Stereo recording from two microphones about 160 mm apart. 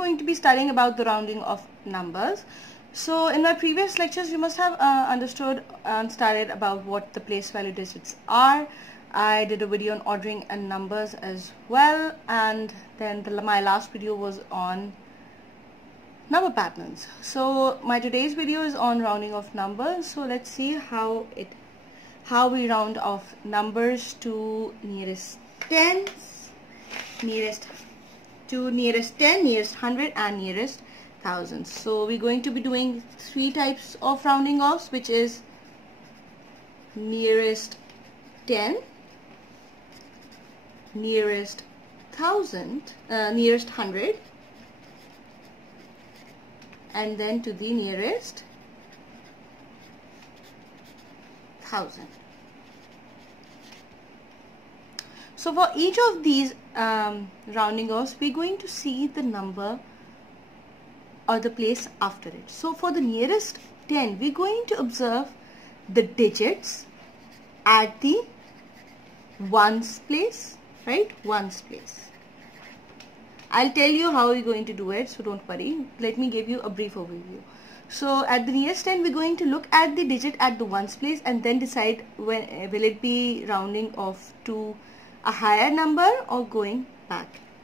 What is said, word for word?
going to be studying about the rounding of numbers. So in my previous lectures you must have uh, understood and studied about what the place value digits are. I did a video on ordering and numbers as well, and then the, my last video was on number patterns. So my today's video is on rounding of numbers. So let's see how it how we round off numbers to nearest tens, nearest to nearest ten, nearest hundred, and nearest thousands. So we're going to be doing three types of rounding offs, which is nearest ten, nearest thousand, uh, nearest hundred, and then to the nearest thousand. So for each of these um, rounding offs, we're going to see the number or the place after it. So for the nearest ten, we're going to observe the digits at the ones place, right? Ones place. I'll tell you how we're going to do it, so don't worry. Let me give you a brief overview. So at the nearest ten, we're going to look at the digit at the ones place and then decide when uh, will it be rounding off to a higher number or going back.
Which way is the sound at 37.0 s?
25° left (ahead or behind).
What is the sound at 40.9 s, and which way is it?
A woman's voice, 25° left (ahead or behind).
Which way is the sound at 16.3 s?
15° left (ahead or behind).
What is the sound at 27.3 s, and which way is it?
A woman's voice, 15° left (ahead or behind).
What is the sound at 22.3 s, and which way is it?
Speech, 20° left (ahead or behind).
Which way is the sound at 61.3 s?
15° left (ahead or behind).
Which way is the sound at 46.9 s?
20° left (ahead or behind).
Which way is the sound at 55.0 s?
15° left (ahead or behind).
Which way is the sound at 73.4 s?
15° left (ahead or behind).